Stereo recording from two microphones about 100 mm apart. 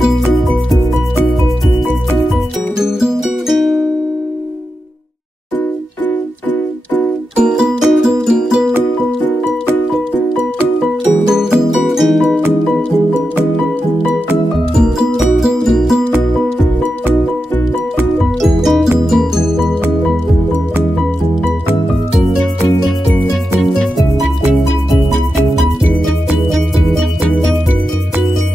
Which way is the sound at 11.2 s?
5° right (ahead or behind).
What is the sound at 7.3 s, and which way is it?
Music, 10° right (ahead or behind).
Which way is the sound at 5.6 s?
15° left (ahead or behind).